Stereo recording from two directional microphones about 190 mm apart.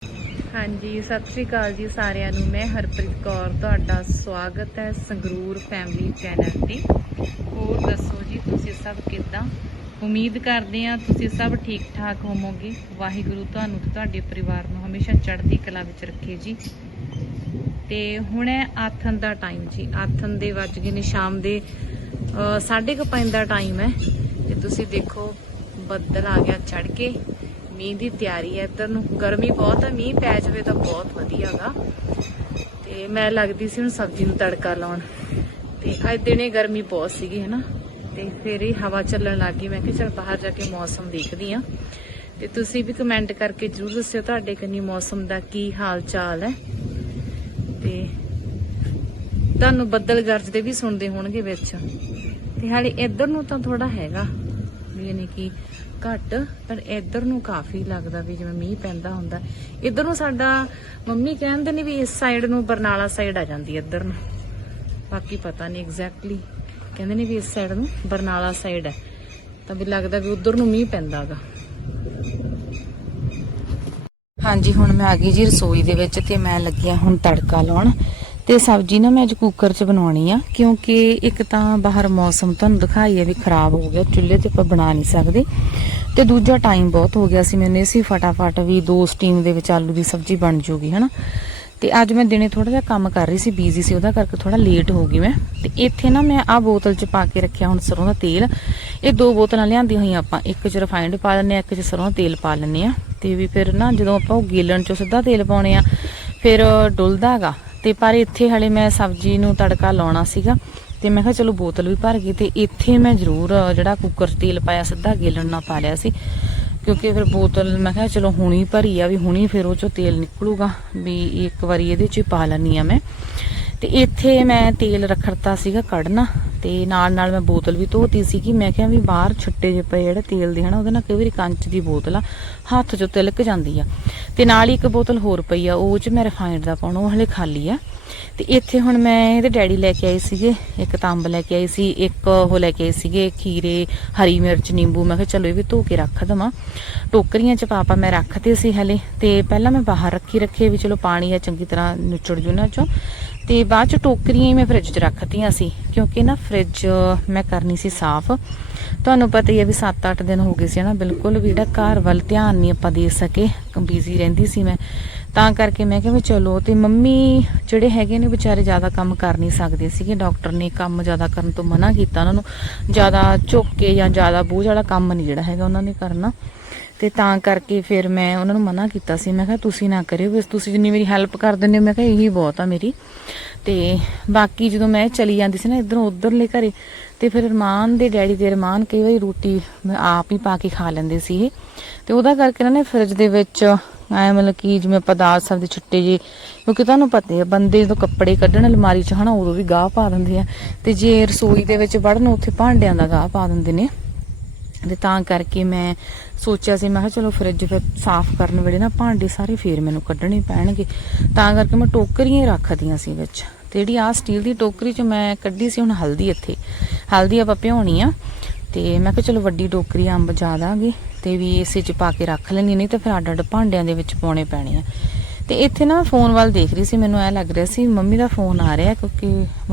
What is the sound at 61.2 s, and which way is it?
A woman's voice, centre (ahead or behind).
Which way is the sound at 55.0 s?
5° left (ahead or behind).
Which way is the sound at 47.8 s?
10° left (ahead or behind).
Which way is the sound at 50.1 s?
Centre (ahead or behind).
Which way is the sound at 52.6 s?
10° left (ahead or behind).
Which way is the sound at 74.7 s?
15° right (ahead or behind).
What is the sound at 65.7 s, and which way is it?
A woman's voice, centre (ahead or behind).